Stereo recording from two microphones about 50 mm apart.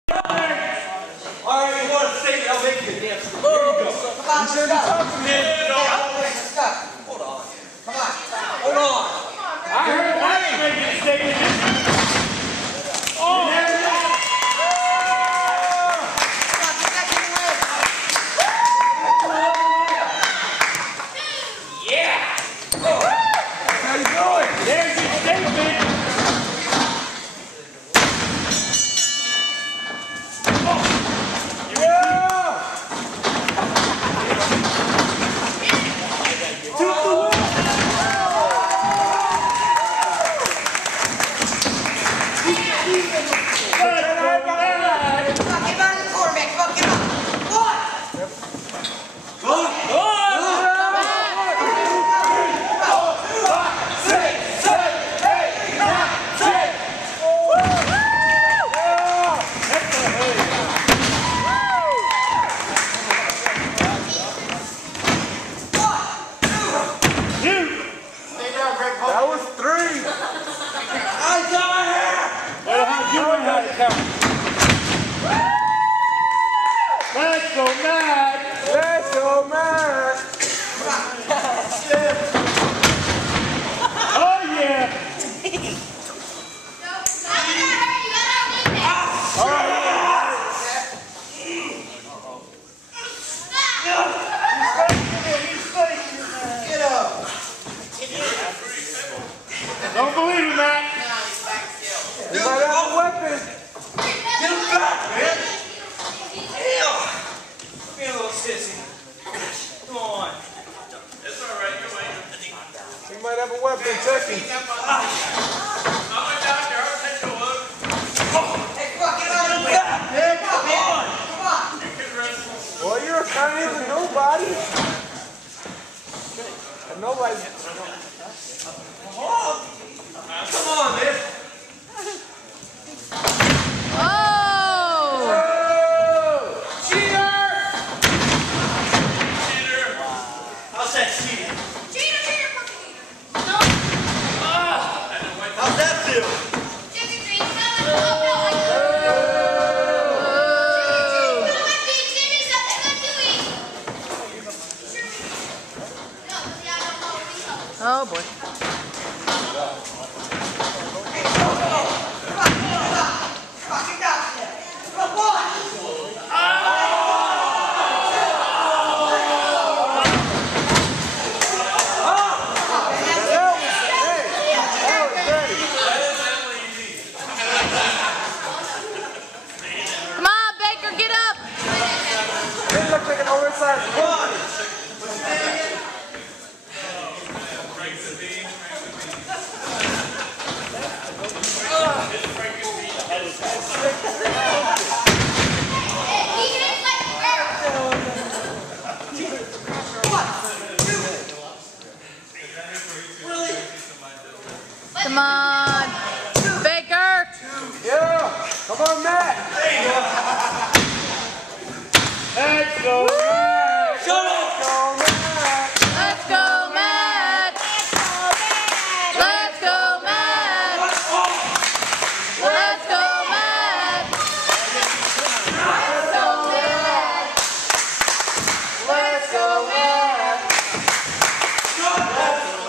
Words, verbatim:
Alright, you want to save it, I'll make you a dance. There you go. Come on, let's go. Hold on. Come on. Hold on. I heard that ain't making a statement. Oh! There it is. Come on, get back in the way. Yeah! How you doing? There's your statement. That was three. I saw it. Well, how you learn how to count? Let's go mad. Let's go mad. Oh yeah. All right. Get up. Don't believe him, Matt. He might have a weapon. Get him back, man. Damn. Be a little sissy. Come on. It's all right. You're waiting. He might have a weapon. Check him. I'm a doctor. I'll take a look. Hey, come on. Get on him back. Hey, come on. Come on. You can wrestle. Well, you're kind of a nobody. And nobody's... Come on. Come on, man. Oh! Oh! Cheater! Cheater. How's that cheating? Cheater, cheater, fucking cheater. No. Ah! How's that feel? Chicken treat. No, no, no, I can't. Oh! Chicken treat. Put on my feet. Give me something good to eat. No, yeah, I don't know. Oh, boy. Come on, Baker. Yeah, come on, Matt. There you go. Let's go, Matt. Let's go, Matt. Let's go, Matt. Let's go, Matt. Let's go, Matt. Let's go, Matt. Let's go, Matt.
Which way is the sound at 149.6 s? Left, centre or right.
Centre.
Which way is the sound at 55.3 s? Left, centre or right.
Centre.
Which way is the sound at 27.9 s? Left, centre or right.
Centre.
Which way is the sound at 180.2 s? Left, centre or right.
Right.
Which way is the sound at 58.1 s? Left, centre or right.
Right.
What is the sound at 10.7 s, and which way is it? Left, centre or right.
Speech, centre.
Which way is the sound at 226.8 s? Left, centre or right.
Centre.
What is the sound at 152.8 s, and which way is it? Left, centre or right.
Children playing, centre.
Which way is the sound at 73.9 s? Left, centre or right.
Centre.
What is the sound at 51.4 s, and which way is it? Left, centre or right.
Run, centre.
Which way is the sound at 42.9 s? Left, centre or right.
Right.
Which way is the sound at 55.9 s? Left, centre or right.
Centre.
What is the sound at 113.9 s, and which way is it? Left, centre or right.
Speech, centre.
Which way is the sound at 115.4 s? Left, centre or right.
Centre.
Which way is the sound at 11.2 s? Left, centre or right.
Centre.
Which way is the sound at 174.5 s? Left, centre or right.
Right.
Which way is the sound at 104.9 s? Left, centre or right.
Centre.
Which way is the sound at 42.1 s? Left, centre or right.
Centre.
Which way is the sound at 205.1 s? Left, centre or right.
Right.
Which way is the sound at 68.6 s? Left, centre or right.
Centre.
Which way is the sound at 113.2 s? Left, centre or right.
Centre.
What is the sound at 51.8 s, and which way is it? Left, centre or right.
Crowd, centre.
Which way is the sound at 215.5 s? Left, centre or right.
Centre.